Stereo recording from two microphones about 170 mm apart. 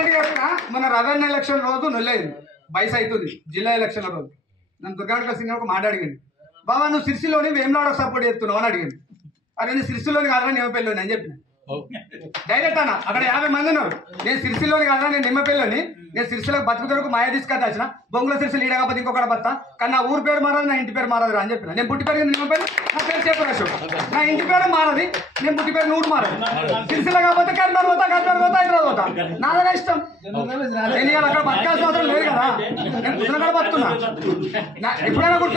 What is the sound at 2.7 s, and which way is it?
A man's voice, 20° left (ahead or behind).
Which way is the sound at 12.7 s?
Centre (ahead or behind).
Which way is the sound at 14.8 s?
20° left (ahead or behind).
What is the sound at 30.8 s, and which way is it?
A man's voice, centre (ahead or behind).